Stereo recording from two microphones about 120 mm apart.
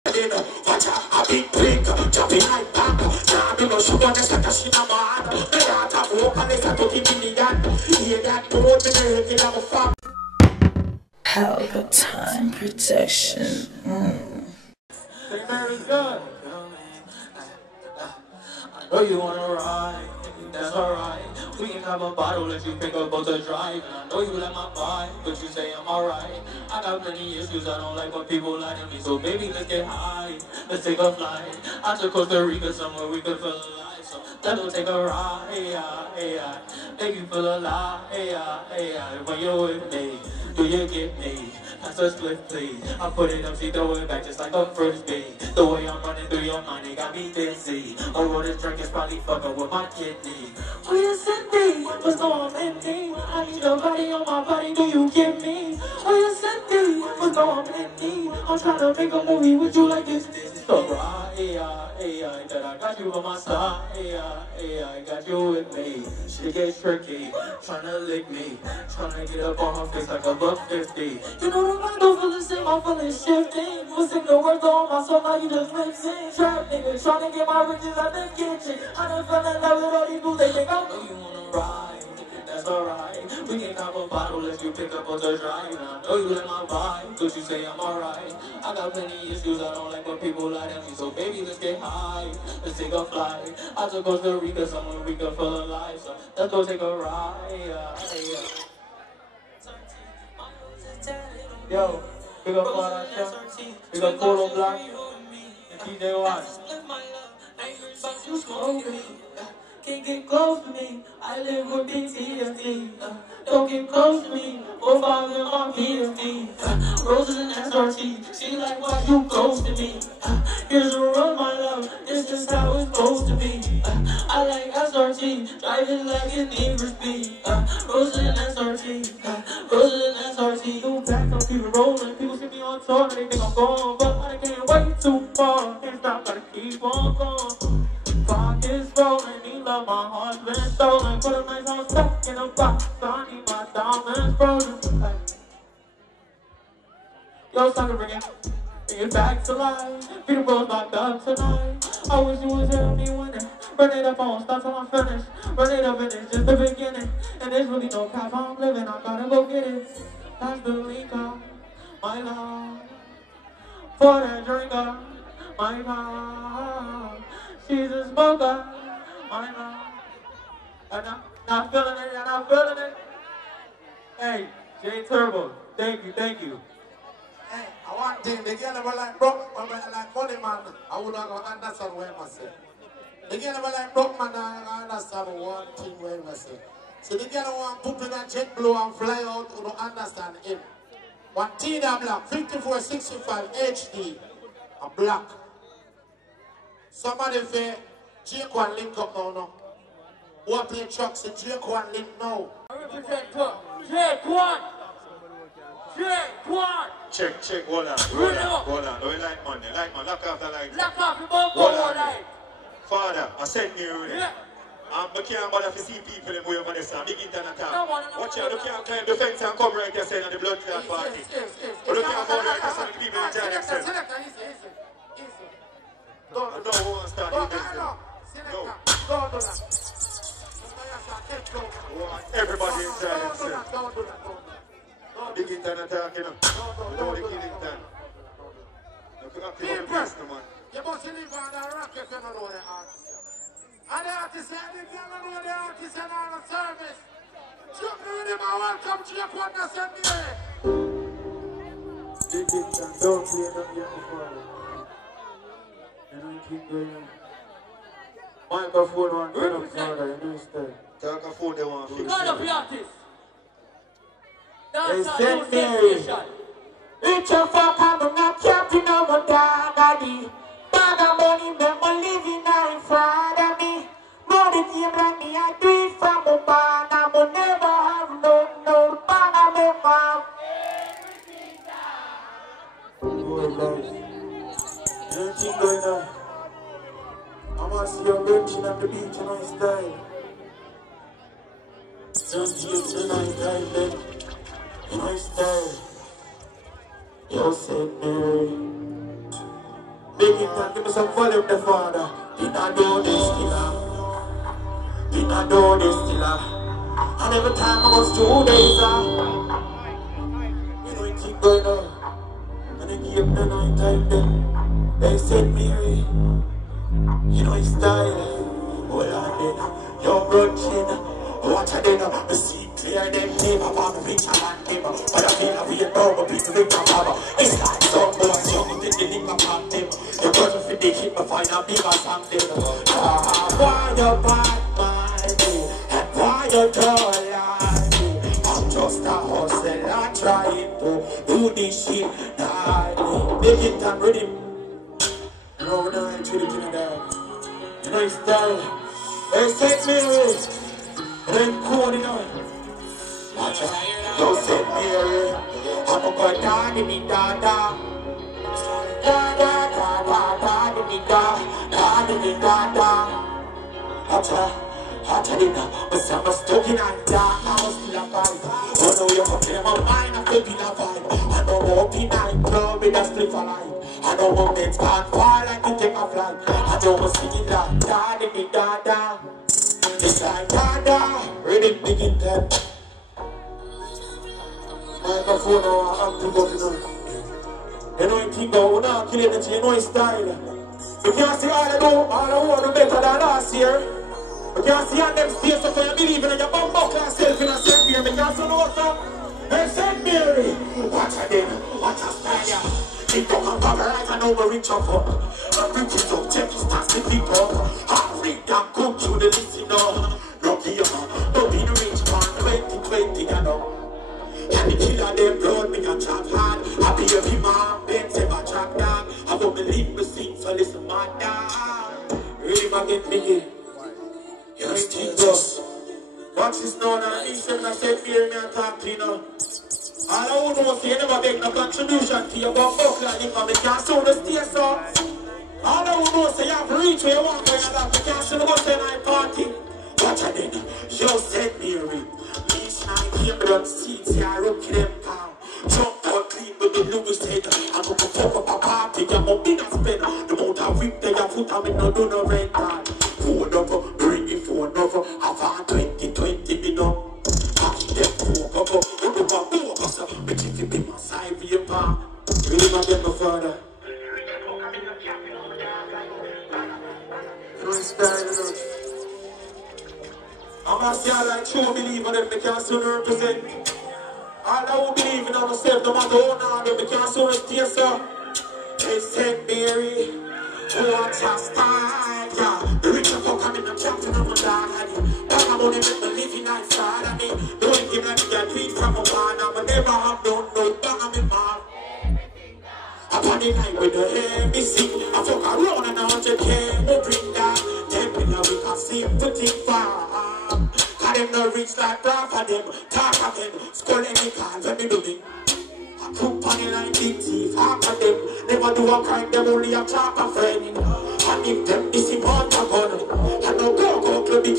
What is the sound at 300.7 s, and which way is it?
Music, 45° left (ahead or behind).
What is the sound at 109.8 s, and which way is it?
Music, 20° left (ahead or behind).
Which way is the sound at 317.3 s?
5° right (ahead or behind).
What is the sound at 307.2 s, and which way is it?
Music, 35° left (ahead or behind).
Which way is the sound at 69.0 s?
20° left (ahead or behind).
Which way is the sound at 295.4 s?
35° left (ahead or behind).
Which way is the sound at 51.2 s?
25° left (ahead or behind).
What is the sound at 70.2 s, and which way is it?
Music, 20° left (ahead or behind).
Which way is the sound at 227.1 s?
40° left (ahead or behind).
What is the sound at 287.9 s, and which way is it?
Music, 30° left (ahead or behind).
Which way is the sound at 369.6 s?
50° left (ahead or behind).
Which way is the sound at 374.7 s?
45° left (ahead or behind).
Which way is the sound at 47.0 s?
20° left (ahead or behind).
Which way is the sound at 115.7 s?
20° left (ahead or behind).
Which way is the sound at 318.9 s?
25° left (ahead or behind).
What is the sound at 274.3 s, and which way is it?
Music, 25° left (ahead or behind).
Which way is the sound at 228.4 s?
15° left (ahead or behind).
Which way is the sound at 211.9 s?
30° left (ahead or behind).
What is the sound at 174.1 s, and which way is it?
A man's voice, 20° left (ahead or behind).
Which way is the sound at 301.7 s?
40° left (ahead or behind).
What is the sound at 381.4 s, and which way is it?
Music, 30° left (ahead or behind).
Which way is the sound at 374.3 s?
50° left (ahead or behind).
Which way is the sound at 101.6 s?
25° left (ahead or behind).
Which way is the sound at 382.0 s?
45° left (ahead or behind).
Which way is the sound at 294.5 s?
40° left (ahead or behind).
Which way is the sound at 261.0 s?
55° left (ahead or behind).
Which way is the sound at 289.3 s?
20° left (ahead or behind).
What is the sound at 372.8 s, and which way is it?
Music, 25° left (ahead or behind).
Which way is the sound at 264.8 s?
20° left (ahead or behind).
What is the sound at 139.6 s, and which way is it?
Mantra, 15° right (ahead or behind).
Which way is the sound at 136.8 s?
10° right (ahead or behind).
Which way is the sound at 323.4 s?
45° left (ahead or behind).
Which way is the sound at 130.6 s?
20° left (ahead or behind).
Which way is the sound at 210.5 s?
35° left (ahead or behind).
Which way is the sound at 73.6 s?
55° left (ahead or behind).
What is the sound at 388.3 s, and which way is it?
Speech, 50° left (ahead or behind).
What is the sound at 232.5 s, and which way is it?
A man's voice, 25° left (ahead or behind).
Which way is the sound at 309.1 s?
35° left (ahead or behind).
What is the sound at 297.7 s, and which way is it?
Music, 40° left (ahead or behind).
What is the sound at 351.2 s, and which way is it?
Music, 45° left (ahead or behind).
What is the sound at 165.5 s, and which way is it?
A woman's voice, 10° right (ahead or behind).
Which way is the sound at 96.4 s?
15° left (ahead or behind).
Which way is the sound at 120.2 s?
25° left (ahead or behind).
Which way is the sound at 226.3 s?
20° left (ahead or behind).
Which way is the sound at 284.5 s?
55° left (ahead or behind).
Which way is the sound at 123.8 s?
5° right (ahead or behind).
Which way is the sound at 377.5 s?
15° left (ahead or behind).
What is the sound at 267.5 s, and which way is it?
A man's voice, 55° left (ahead or behind).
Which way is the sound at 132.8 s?
15° left (ahead or behind).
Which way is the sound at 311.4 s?
35° left (ahead or behind).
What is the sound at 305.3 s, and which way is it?
Music, 30° left (ahead or behind).